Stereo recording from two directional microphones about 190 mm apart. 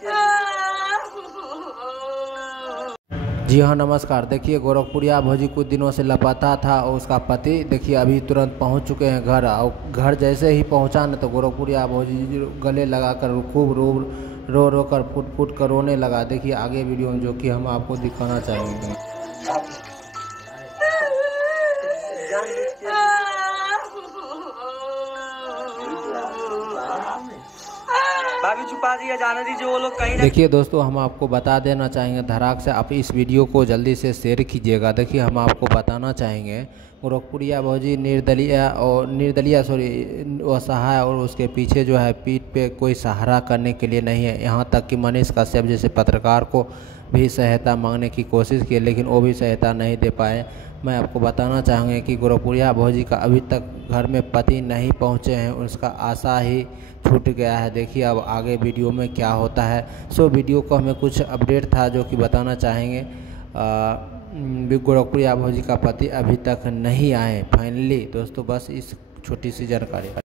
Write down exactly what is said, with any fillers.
जी हाँ नमस्कार। देखिए गोरखपुरिया भौजी कुछ दिनों से लापता था और उसका पति देखिए अभी तुरंत पहुंच चुके हैं घर। और घर जैसे ही पहुंचा न तो गोरखपुरिया भौजी गले लगाकर खूब रो रो रो कर फुट फुट कर रोने लगा। देखिए आगे वीडियो में जो कि हम आपको दिखाना चाहेंगे। भाभी छुपा दिया, जाने दीजिए वो लोग कहीं। देखिए दोस्तों हम आपको बता देना चाहेंगे धड़ाक से आप इस वीडियो को जल्दी से शेयर कीजिएगा। देखिए हम आपको बताना चाहेंगे गोरखपुरिया भौजी निर्दलीय और निर्दलीय सॉरी असहाय और उसके पीछे जो है पीठ पे कोई सहारा करने के लिए नहीं है। यहाँ तक कि मनीष कश्यप जैसे पत्रकार को भी सहायता मांगने की कोशिश की लेकिन वो भी सहायता नहीं दे पाए। मैं आपको बताना चाहूँगा कि गोरखपुरिया भौजी का अभी तक घर में पति नहीं पहुँचे हैं, उसका आशा ही छूट गया है। देखिए अब आगे वीडियो में क्या होता है। सो वीडियो को हमें कुछ अपडेट था जो कि बताना चाहेंगे। गोरखपुरिया भौजी का पति अभी तक नहीं आए फाइनली। दोस्तों बस इस छोटी सी जानकारी।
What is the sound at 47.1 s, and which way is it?
Speech, 55° right (ahead or behind).